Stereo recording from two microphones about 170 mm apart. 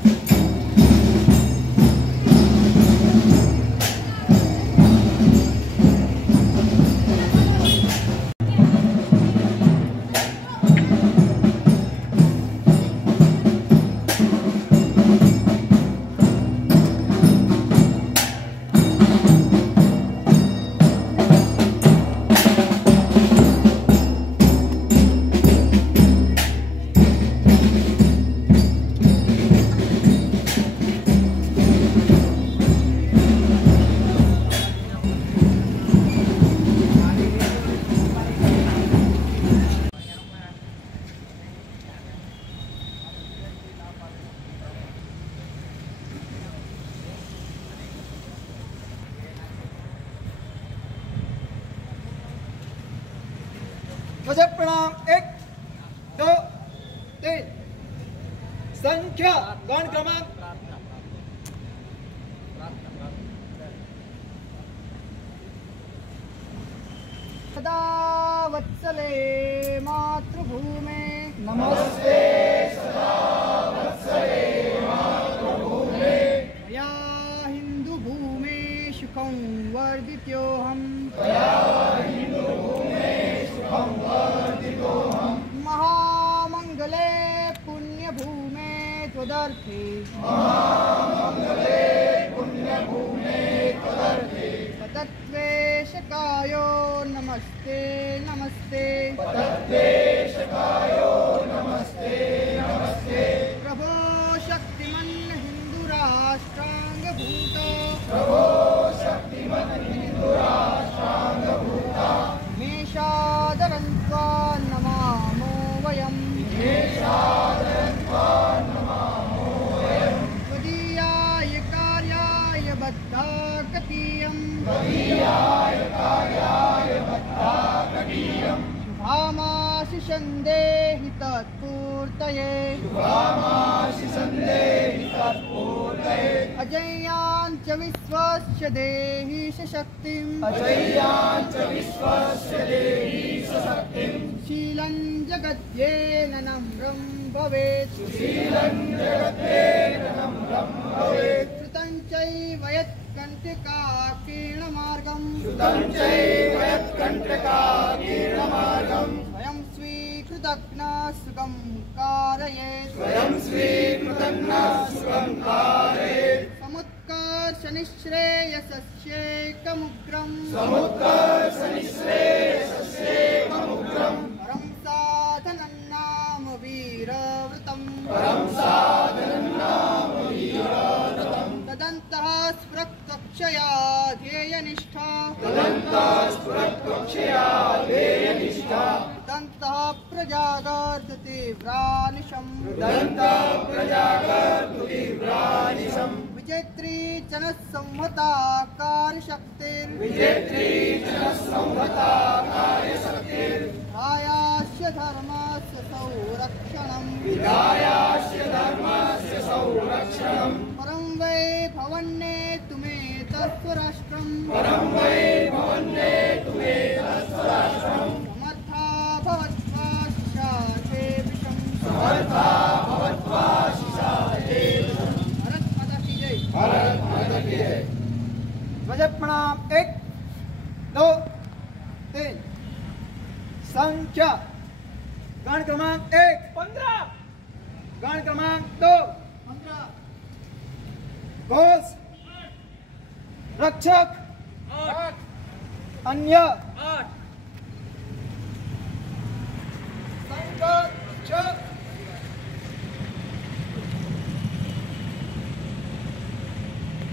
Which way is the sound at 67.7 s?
15° right (ahead or behind).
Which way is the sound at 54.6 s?
30° right (ahead or behind).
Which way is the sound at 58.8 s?
45° right (ahead or behind).